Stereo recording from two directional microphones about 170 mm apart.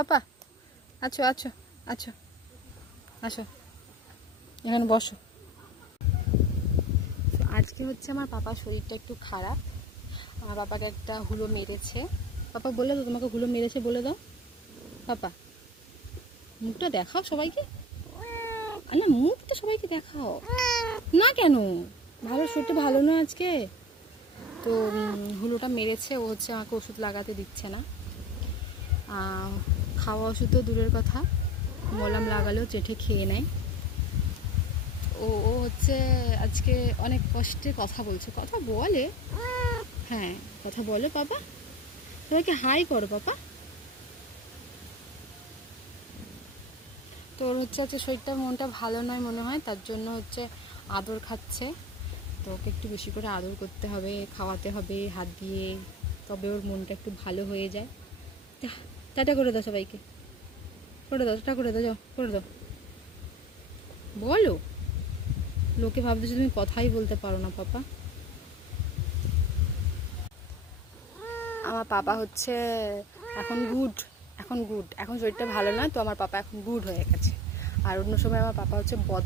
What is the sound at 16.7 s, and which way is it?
Speech, 25° left (ahead or behind).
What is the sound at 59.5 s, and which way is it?
Speech, 30° left (ahead or behind).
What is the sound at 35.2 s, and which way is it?
Speech, 55° left (ahead or behind).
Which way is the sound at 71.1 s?
10° left (ahead or behind).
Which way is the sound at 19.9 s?
30° left (ahead or behind).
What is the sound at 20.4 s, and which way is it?
Cat, 5° left (ahead or behind).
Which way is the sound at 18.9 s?
35° left (ahead or behind).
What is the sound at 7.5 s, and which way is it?
Speech, 15° left (ahead or behind).